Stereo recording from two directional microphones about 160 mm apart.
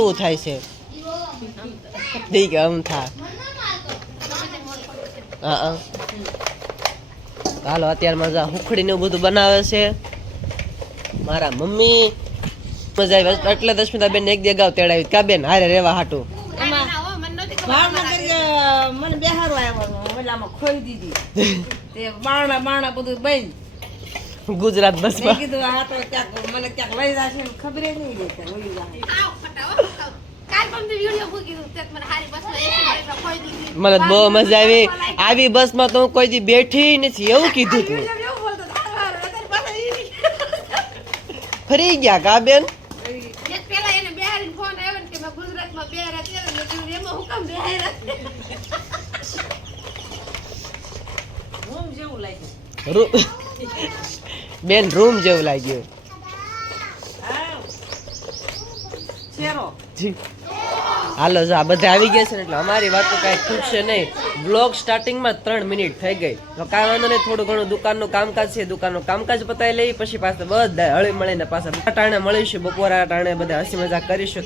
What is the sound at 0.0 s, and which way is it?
Speech, centre (ahead or behind).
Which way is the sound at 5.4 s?
5° right (ahead or behind).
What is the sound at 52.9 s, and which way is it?
Speech, 30° right (ahead or behind).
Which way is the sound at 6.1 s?
20° right (ahead or behind).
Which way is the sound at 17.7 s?
35° right (ahead or behind).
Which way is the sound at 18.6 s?
35° right (ahead or behind).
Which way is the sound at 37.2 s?
5° right (ahead or behind).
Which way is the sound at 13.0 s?
10° right (ahead or behind).